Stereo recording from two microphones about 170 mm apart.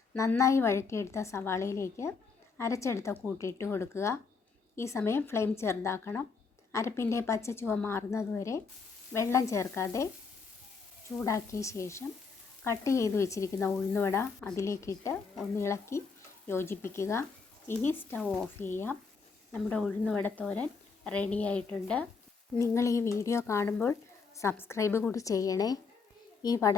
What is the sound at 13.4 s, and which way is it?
Speech, 15° left (ahead or behind).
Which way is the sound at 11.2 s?
15° left (ahead or behind).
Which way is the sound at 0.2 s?
20° left (ahead or behind).